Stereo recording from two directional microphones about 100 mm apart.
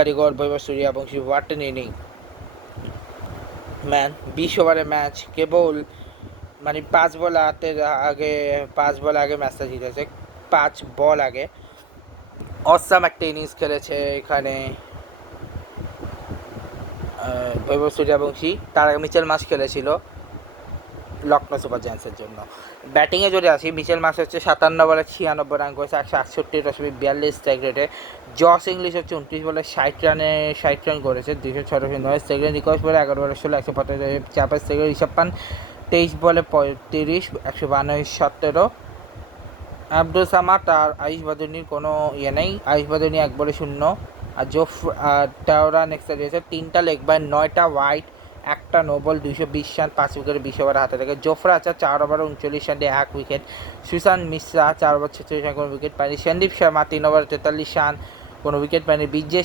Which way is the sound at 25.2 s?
30° right (ahead or behind).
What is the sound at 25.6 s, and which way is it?
Speech, 50° right (ahead or behind).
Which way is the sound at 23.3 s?
20° right (ahead or behind).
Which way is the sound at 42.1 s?
55° right (ahead or behind).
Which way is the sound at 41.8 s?
30° right (ahead or behind).